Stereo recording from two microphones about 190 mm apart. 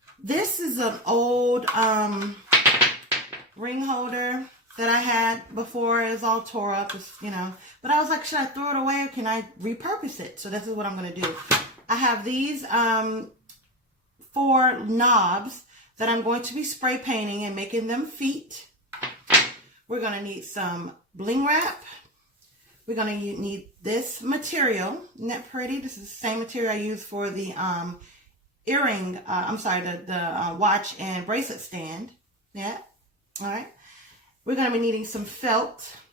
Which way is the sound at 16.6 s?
40° right (ahead or behind).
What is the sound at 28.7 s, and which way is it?
Speech, 40° right (ahead or behind).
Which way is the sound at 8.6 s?
40° right (ahead or behind).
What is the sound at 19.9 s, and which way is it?
Speech, 45° right (ahead or behind).